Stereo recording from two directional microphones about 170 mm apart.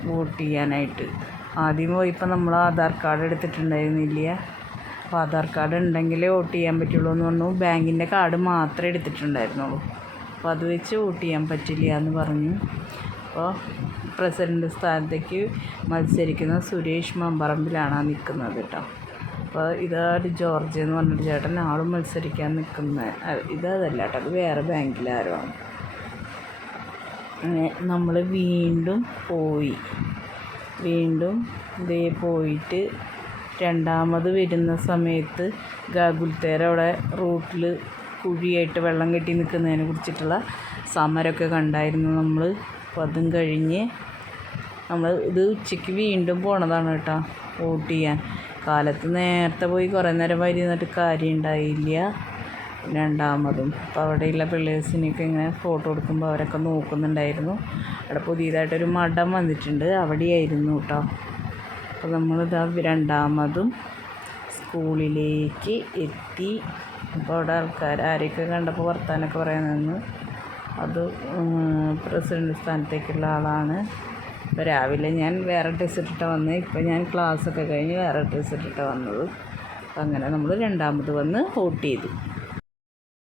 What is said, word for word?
Vote ചെയ്യാനായിട്ട്. ആദ്യം പോയിപ്പോൾ നമ്മൾ ആധാർ കാർഡ് എടുത്തിട്ടുണ്ടായിരുന്നില്ല. അപ്പോൾ ആധാർ കാർഡ് ഉണ്ടെങ്കിലേ വോട്ട് ചെയ്യാൻ പറ്റുള്ളൂ എന്ന് പറഞ്ഞു. ബാങ്കിൻ്റെ കാർഡ് മാത്രമേ എടുത്തിട്ടുണ്ടായിരുന്നുള്ളൂ. അപ്പോൾ അത് വെച്ച് വോട്ട് ചെയ്യാൻ പറ്റില്ല എന്ന് പറഞ്ഞു. അപ്പോൾ പ്രസിഡൻ്റ് സ്ഥാനത്തേക്ക് മത്സരിക്കുന്ന സുരേഷ് മമ്പറമ്പിലാണ് നിൽക്കുന്നത് കേട്ടോ. അപ്പോൾ ഇതൊരു ജോർജ് എന്ന് പറഞ്ഞൊരു ചേട്ടൻ ആളും മത്സരിക്കാൻ നിൽക്കുന്ന ഇതല്ല കേട്ടോ, അത് വേറെ ബാങ്കിലാരുമാണ്. അങ്ങനെ നമ്മൾ വീണ്ടും പോയി വീണ്ടും ഇതേ പോയിട്ട് രണ്ടാമത് വരുന്ന സമയത്ത് ഗാഗുൽത്തേര അവിടെ റൂട്ടിൽ കുഴിയായിട്ട് വെള്ളം കെട്ടി നിൽക്കുന്നതിനെ കുറിച്ചിട്ടുള്ള സമരമൊക്കെ കണ്ടായിരുന്നു നമ്മൾ. അപ്പോൾ അതും കഴിഞ്ഞ് നമ്മൾ ഇത് ഉച്ചയ്ക്ക് വീണ്ടും പോണതാണ് കേട്ടോ വോട്ട് ചെയ്യാൻ. കാലത്ത് നേരത്തെ പോയി കുറേ നേരം വരി നിന്നിട്ട് കാര്യം ഉണ്ടായില്ല. രണ്ടാമതും അപ്പോൾ അവിടെയുള്ള പിള്ളേഴ്സിനൊക്കെ ഇങ്ങനെ ഫോട്ടോ എടുക്കുമ്പോൾ അവരൊക്കെ നോക്കുന്നുണ്ടായിരുന്നു. അവിടെ പുതിയതായിട്ടൊരു മഠം വന്നിട്ടുണ്ട്, അവിടെയായിരുന്നു കേട്ടോ. അപ്പോൾ നമ്മളിതാ രണ്ടാമതും സ്കൂളിലേക്ക് എത്തി. അപ്പോൾ അവിടെ ആൾക്കാർ ആരെയൊക്കെ കണ്ടപ്പോൾ വർത്താനൊക്കെ പറയാൻ നിന്ന്. അത് പ്രസിഡൻ്റ് സ്ഥാനത്തേക്കുള്ള ആളാണ്. ഇപ്പോൾ രാവിലെ ഞാൻ വേറെ ഡ്രസ്സ് ഇട്ടിട്ടാണ് വന്നത്. ഇപ്പോൾ ഞാൻ ക്ലാസ്സൊക്കെ കഴിഞ്ഞ് വേറെ ഡ്രസ്സ് ഇട്ടിട്ടാണ് വന്നത്. അപ്പം അങ്ങനെ നമ്മൾ രണ്ടാമത് വന്ന് വോട്ട് ചെയ്തു.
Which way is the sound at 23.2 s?
10° left (ahead or behind).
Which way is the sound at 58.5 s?
5° left (ahead or behind).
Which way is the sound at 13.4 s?
10° left (ahead or behind).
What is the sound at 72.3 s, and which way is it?
Speech, 10° left (ahead or behind).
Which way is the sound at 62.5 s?
10° left (ahead or behind).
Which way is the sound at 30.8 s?
5° left (ahead or behind).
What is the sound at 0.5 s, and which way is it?
Speech, 5° left (ahead or behind).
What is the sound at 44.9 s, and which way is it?
Speech, 5° left (ahead or behind).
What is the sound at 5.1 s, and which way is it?
Speech, 10° left (ahead or behind).